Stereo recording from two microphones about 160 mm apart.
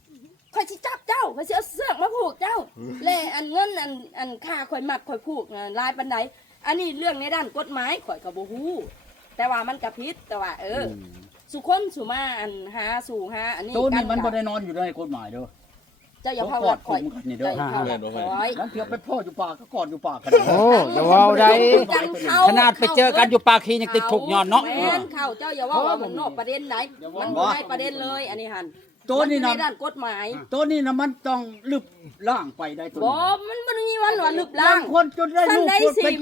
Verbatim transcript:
ข่อยสิจับเจ้าข่อยสิเอาเสื้อมาผูกเจ้าแลอันเงินอันอันค่าข่อยมัดข่อยผูกลายปานใดอันนี้เรื่องในด้านกฎหมายข่อยก็บ่ฮู้แต่ว่ามันก็ผิดแต่ว่าเออสุคนสุมาอันหาสู่หาอันนี้ตัวนี้มันบ่ได้นอนอยู่ในกฎหมายเด้อเจ้าอย่าพาวัดข่อยนี่เด้อมันเที่ยวไปพ่ออยู่ป่าก็กอดอยู่ป่ากันโอ้อย่าเว้าได้ขนาดไปเจอกันอยู่ป่าขี้ยังติดถูกย้อนเนาะแม่นเข้าเจ้าอย่าว่าว่ามันนอกประเด็นไหนมันบ่ได้ประเด็นเลยอันนี้หั่นตัวนี้นะในด้านกฎหมายตัวนี้นะมันต้องลึบล่างไปได้ตัวบ่มันบ่มีวันว่าลึบล่างคนจนได้ลูก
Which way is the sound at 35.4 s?
20° left (ahead or behind).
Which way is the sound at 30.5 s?
Centre (ahead or behind).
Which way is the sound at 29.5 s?
20° left (ahead or behind).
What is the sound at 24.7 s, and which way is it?
A woman's voice, 20° left (ahead or behind).